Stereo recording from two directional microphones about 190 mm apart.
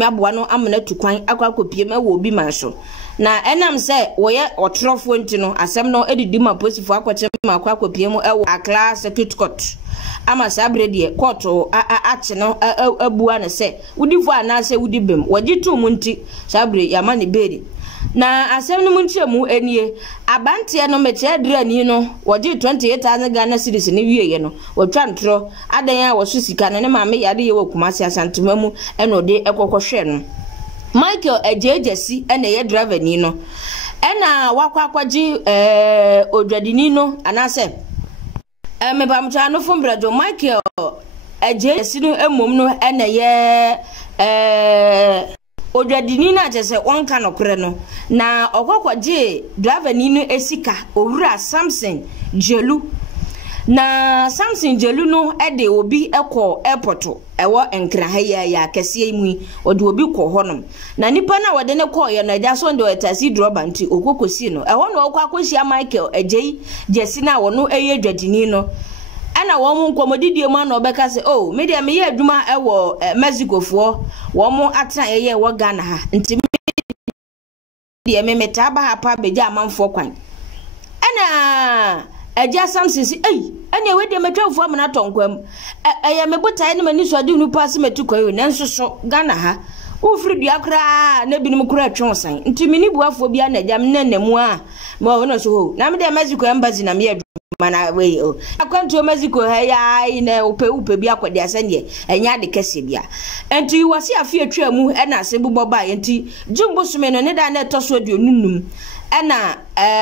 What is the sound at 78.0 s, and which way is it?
Speech, 40° right (ahead or behind).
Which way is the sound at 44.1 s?
40° right (ahead or behind).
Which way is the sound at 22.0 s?
30° right (ahead or behind).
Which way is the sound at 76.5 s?
40° right (ahead or behind).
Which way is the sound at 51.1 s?
40° right (ahead or behind).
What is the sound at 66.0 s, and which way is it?
A woman's voice, 35° right (ahead or behind).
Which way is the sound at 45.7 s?
40° right (ahead or behind).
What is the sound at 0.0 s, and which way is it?
Speech, 35° right (ahead or behind).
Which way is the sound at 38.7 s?
45° right (ahead or behind).